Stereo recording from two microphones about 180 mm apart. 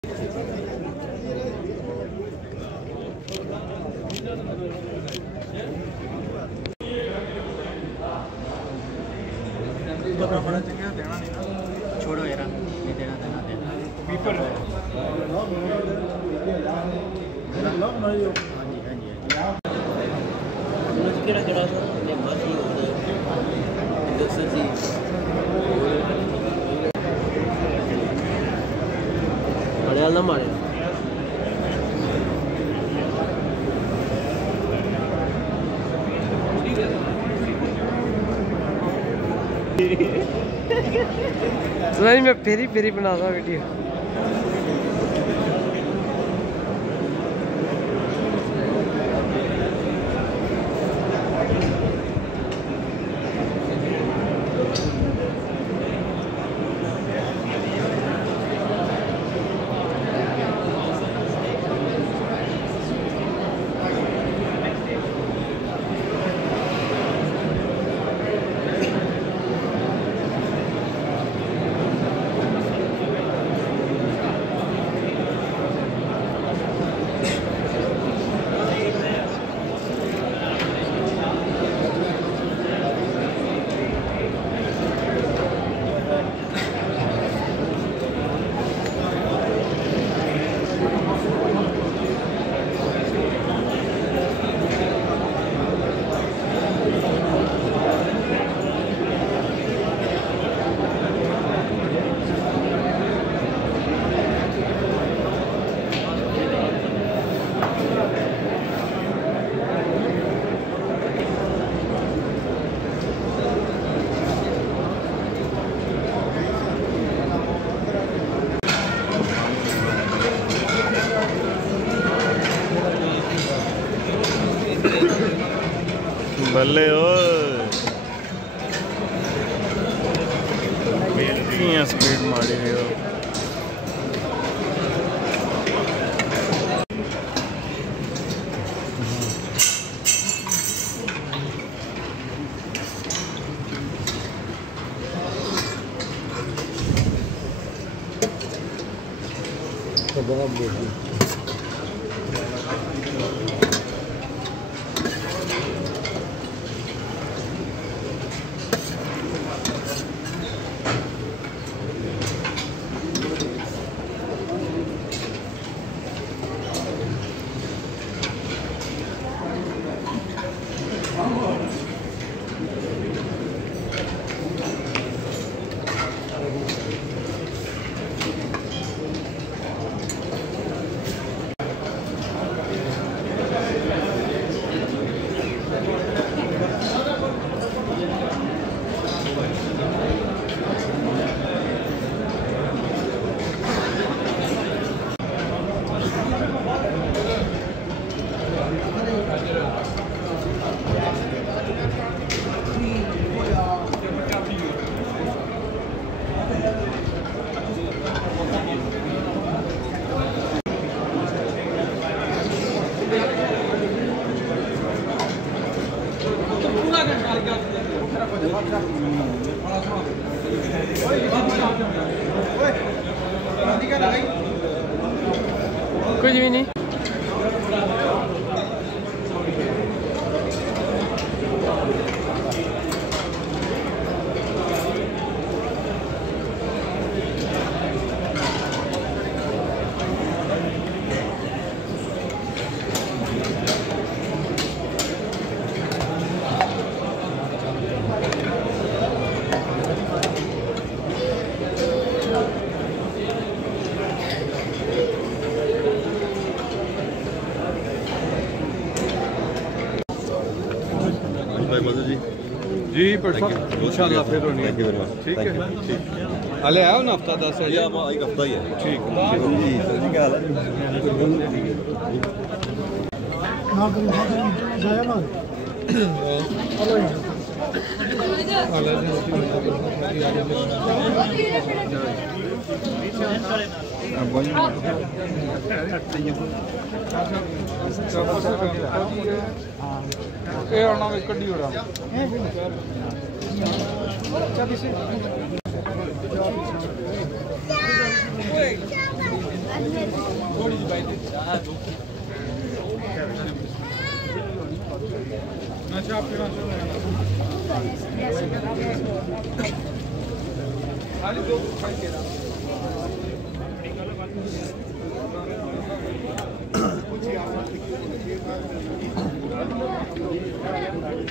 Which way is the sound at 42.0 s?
15° left (ahead or behind).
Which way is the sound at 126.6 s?
20° right (ahead or behind).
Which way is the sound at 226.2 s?
20° left (ahead or behind).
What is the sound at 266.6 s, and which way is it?
A man's voice, 45° right (ahead or behind).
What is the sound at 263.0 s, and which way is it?
Speech, 10° right (ahead or behind).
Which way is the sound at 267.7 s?
35° left (ahead or behind).